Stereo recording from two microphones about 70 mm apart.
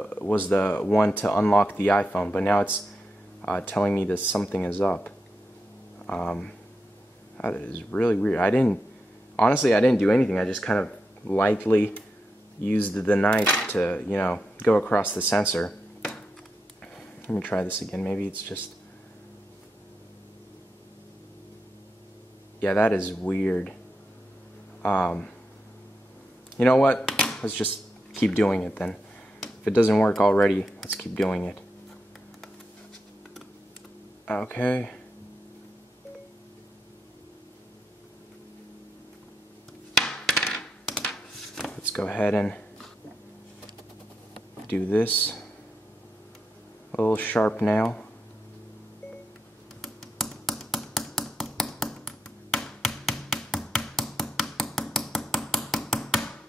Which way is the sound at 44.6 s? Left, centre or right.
Left.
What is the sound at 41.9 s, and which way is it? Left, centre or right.
Speech, centre.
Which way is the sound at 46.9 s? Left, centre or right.
Left.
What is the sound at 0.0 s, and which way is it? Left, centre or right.
Speech, centre.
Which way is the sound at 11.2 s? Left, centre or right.
Left.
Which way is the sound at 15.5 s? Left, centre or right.
Centre.